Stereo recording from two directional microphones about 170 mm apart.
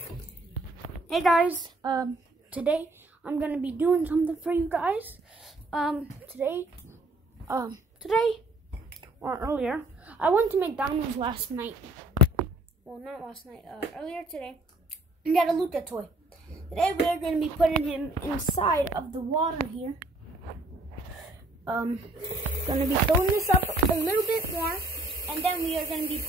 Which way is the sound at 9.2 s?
15° right (ahead or behind).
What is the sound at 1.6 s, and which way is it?
Female singing, 25° right (ahead or behind).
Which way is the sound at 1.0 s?
Centre (ahead or behind).